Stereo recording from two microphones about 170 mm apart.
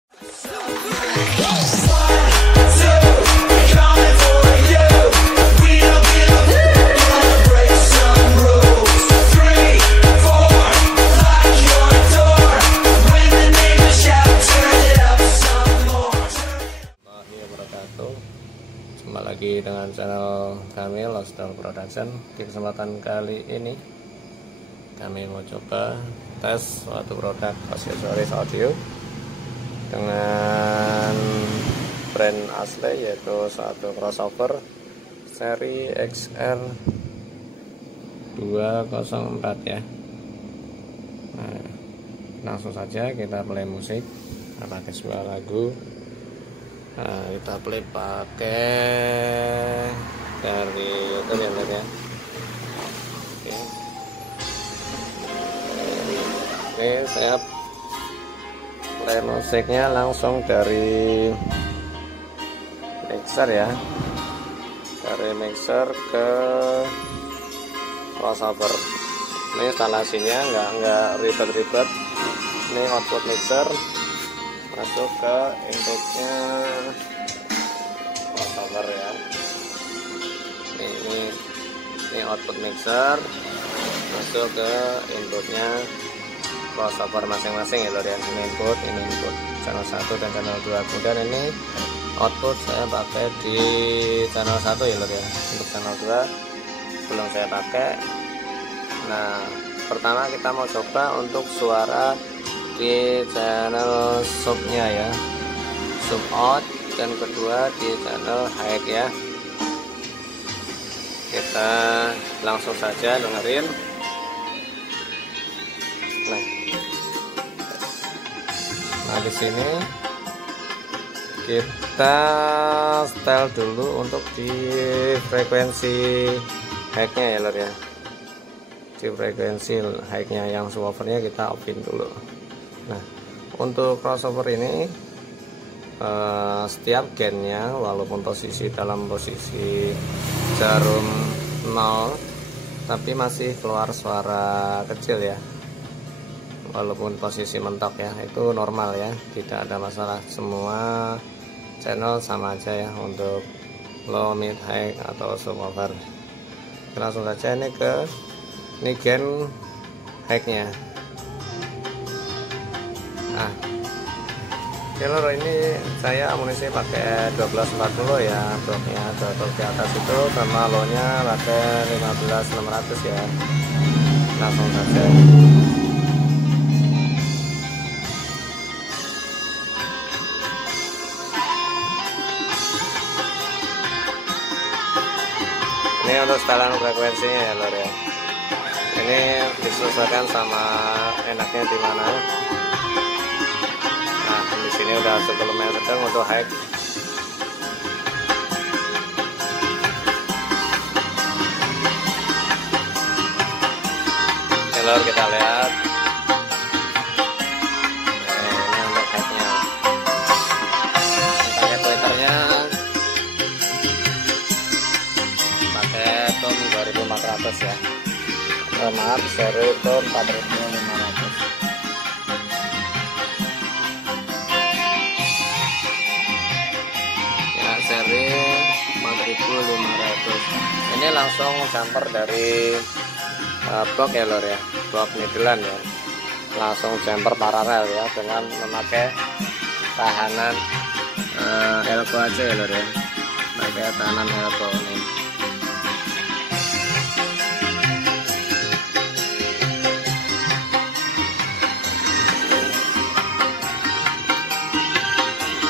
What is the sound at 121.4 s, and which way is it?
Speech, 10° right (ahead or behind).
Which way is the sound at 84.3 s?
30° right (ahead or behind).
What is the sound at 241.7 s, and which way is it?
Speech, 10° right (ahead or behind).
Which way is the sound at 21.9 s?
20° right (ahead or behind).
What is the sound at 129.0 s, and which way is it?
Speech, 15° right (ahead or behind).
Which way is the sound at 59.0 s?
15° right (ahead or behind).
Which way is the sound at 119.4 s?
25° right (ahead or behind).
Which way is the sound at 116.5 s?
45° right (ahead or behind).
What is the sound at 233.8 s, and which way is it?
Speech, 10° right (ahead or behind).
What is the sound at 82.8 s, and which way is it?
Speech, 20° right (ahead or behind).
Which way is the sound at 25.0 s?
25° right (ahead or behind).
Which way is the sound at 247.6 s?
55° right (ahead or behind).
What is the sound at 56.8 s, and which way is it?
Speech, 25° right (ahead or behind).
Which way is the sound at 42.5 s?
10° right (ahead or behind).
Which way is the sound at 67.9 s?
15° right (ahead or behind).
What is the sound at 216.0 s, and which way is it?
Music, 10° right (ahead or behind).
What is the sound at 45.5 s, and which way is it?
Speech, 30° right (ahead or behind).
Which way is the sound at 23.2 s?
20° right (ahead or behind).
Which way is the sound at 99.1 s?
15° right (ahead or behind).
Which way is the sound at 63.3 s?
15° right (ahead or behind).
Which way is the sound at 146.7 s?
20° right (ahead or behind).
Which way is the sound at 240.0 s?
5° right (ahead or behind).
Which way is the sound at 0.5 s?
Centre (ahead or behind).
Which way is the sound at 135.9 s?
20° right (ahead or behind).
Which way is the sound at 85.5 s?
20° right (ahead or behind).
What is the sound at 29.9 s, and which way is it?
Speech, 15° right (ahead or behind).